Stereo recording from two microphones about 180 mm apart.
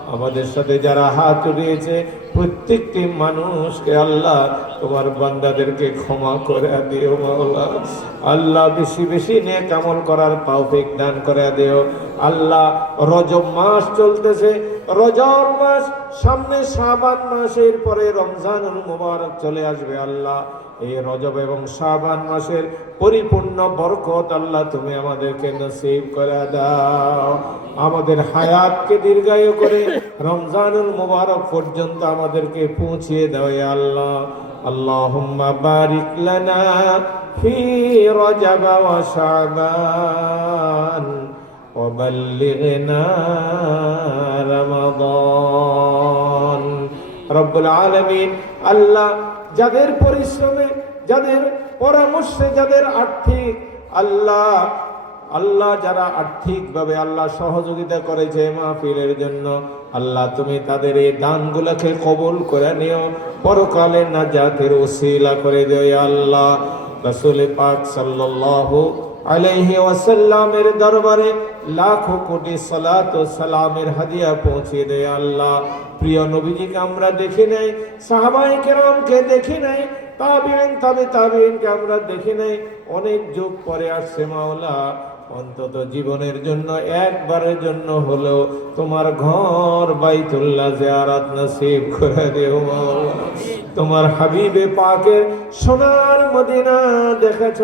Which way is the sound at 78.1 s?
40° left (ahead or behind).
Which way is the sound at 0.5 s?
45° left (ahead or behind).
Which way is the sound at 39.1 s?
40° left (ahead or behind).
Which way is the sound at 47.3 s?
40° left (ahead or behind).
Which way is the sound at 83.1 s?
45° left (ahead or behind).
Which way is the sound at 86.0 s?
45° left (ahead or behind).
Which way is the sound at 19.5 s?
45° left (ahead or behind).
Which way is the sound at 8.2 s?
45° left (ahead or behind).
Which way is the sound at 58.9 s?
45° left (ahead or behind).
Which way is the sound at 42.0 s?
45° left (ahead or behind).